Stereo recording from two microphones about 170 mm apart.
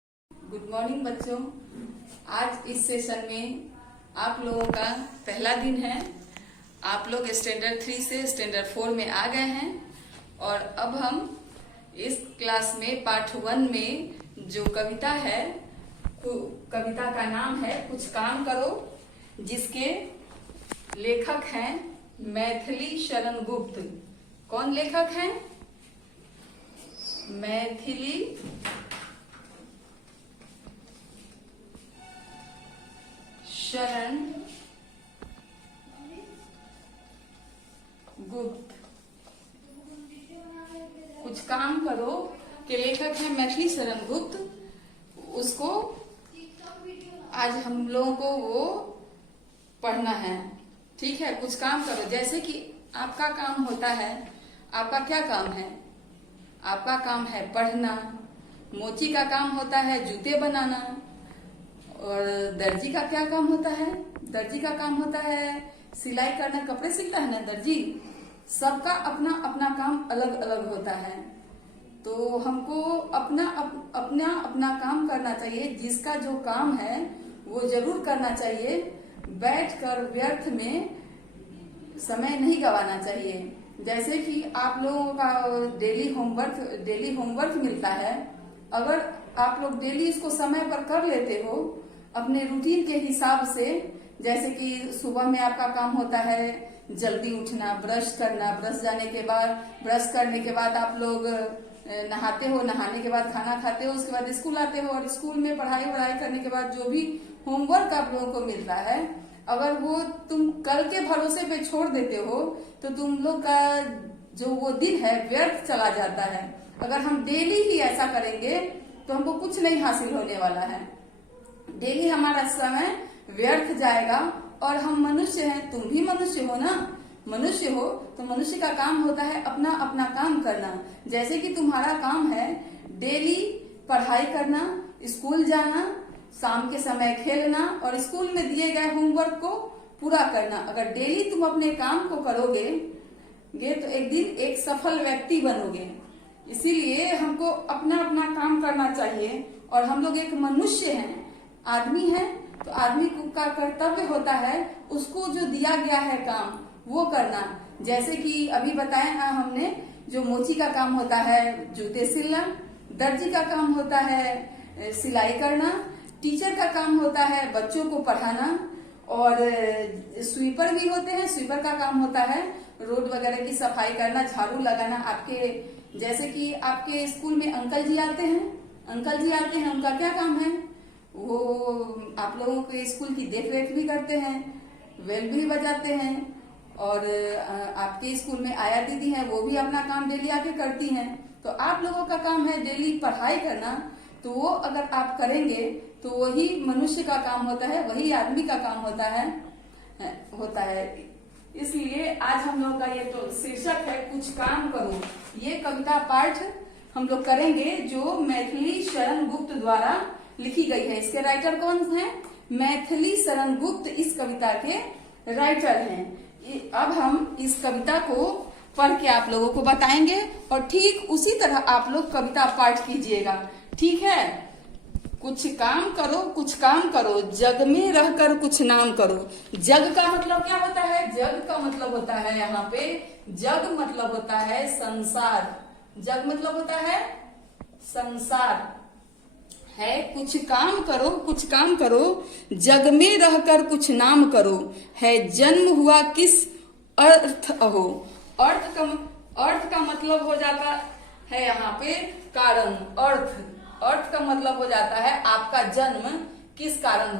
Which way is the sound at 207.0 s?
25° left (ahead or behind).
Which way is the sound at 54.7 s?
25° left (ahead or behind).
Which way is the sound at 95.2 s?
25° left (ahead or behind).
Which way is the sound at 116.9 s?
20° left (ahead or behind).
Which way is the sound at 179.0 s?
25° left (ahead or behind).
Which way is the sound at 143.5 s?
25° left (ahead or behind).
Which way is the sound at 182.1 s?
25° left (ahead or behind).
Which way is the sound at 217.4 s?
30° left (ahead or behind).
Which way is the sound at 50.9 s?
20° left (ahead or behind).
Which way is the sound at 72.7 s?
25° left (ahead or behind).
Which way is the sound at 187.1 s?
30° left (ahead or behind).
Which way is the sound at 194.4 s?
25° left (ahead or behind).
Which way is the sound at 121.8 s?
20° left (ahead or behind).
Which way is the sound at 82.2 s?
25° left (ahead or behind).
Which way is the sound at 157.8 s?
25° left (ahead or behind).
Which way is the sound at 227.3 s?
40° left (ahead or behind).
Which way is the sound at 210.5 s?
20° left (ahead or behind).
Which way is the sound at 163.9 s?
20° left (ahead or behind).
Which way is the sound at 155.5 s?
25° left (ahead or behind).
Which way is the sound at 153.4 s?
25° left (ahead or behind).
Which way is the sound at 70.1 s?
25° left (ahead or behind).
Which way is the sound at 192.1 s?
25° left (ahead or behind).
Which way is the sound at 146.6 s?
25° left (ahead or behind).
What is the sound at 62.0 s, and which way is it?
A woman's voice, 25° left (ahead or behind).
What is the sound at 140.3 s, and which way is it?
A woman's voice, 25° left (ahead or behind).